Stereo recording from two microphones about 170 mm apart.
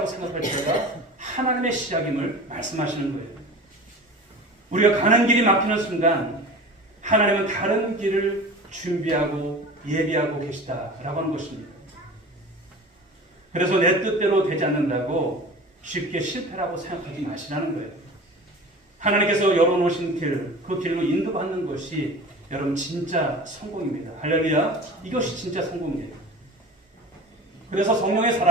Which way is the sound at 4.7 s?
45° right (ahead or behind).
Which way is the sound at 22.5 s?
45° right (ahead or behind).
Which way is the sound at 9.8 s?
45° right (ahead or behind).